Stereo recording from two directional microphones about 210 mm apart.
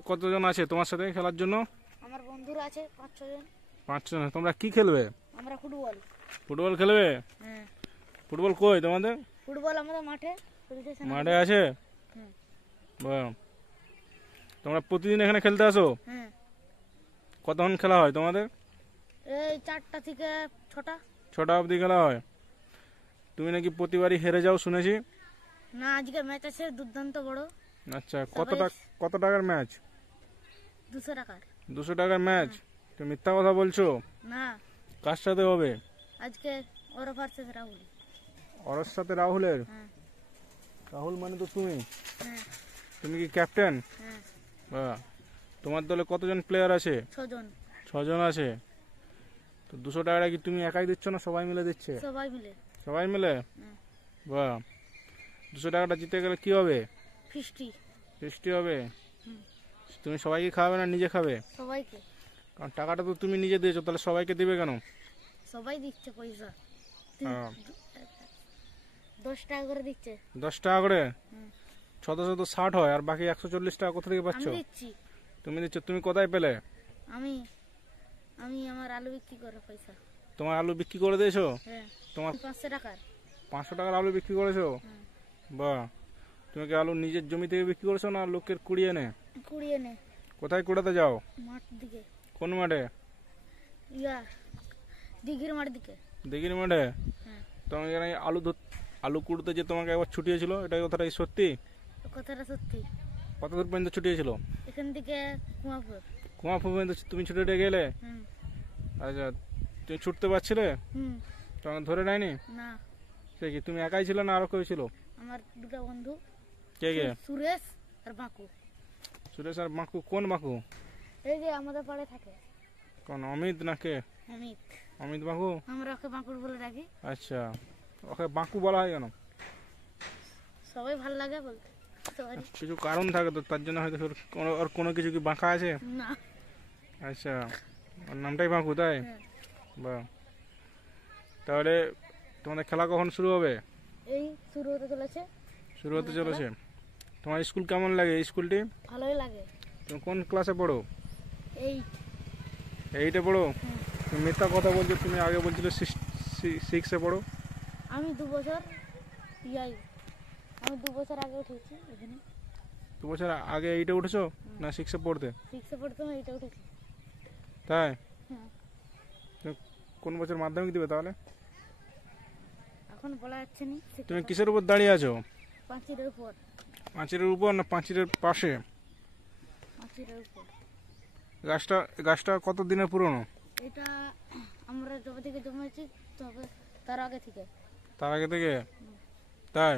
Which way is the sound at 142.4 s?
Centre (ahead or behind).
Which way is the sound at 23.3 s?
Centre (ahead or behind).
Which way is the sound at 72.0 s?
Centre (ahead or behind).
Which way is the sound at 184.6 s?
10° left (ahead or behind).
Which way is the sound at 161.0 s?
5° right (ahead or behind).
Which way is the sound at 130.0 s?
55° left (ahead or behind).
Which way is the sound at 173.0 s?
5° left (ahead or behind).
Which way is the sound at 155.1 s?
5° right (ahead or behind).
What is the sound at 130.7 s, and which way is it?
Speech, centre (ahead or behind).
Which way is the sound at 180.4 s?
35° left (ahead or behind).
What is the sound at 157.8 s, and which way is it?
Speech, 10° left (ahead or behind).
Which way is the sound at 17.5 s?
Centre (ahead or behind).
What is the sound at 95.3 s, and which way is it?
Speech, centre (ahead or behind).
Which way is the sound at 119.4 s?
5° right (ahead or behind).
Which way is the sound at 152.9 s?
5° left (ahead or behind).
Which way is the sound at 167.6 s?
Centre (ahead or behind).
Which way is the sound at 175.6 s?
15° right (ahead or behind).